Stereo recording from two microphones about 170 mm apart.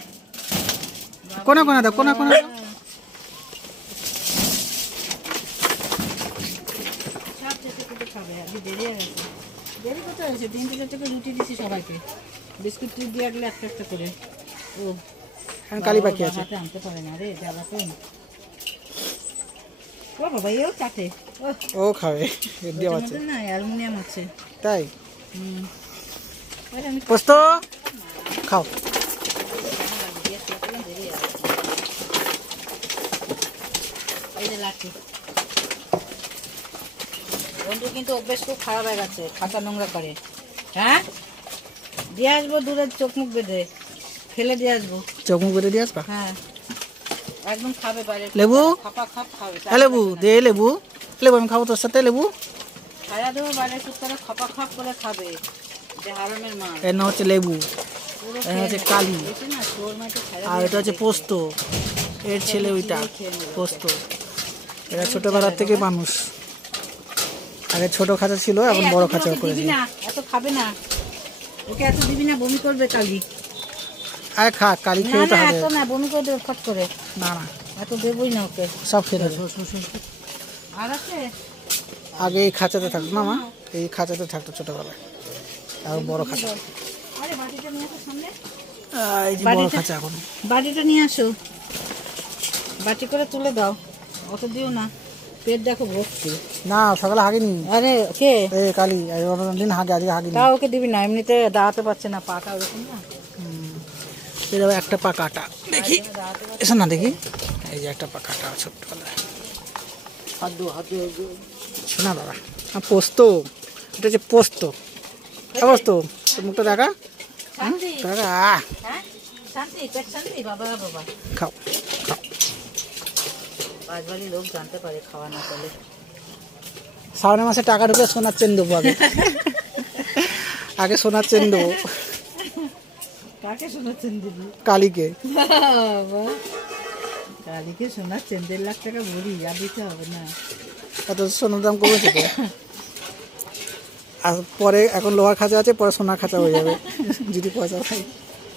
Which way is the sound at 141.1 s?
20° left (ahead or behind).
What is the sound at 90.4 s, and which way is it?
Speech, 40° left (ahead or behind).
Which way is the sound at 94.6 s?
45° left (ahead or behind).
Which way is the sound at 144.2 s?
15° left (ahead or behind).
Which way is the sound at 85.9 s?
10° left (ahead or behind).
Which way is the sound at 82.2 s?
20° left (ahead or behind).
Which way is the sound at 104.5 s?
Centre (ahead or behind).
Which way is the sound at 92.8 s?
45° left (ahead or behind).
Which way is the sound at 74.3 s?
10° left (ahead or behind).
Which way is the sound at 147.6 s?
Centre (ahead or behind).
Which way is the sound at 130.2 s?
Centre (ahead or behind).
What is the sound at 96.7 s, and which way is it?
Speech, 15° left (ahead or behind).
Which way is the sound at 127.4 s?
20° left (ahead or behind).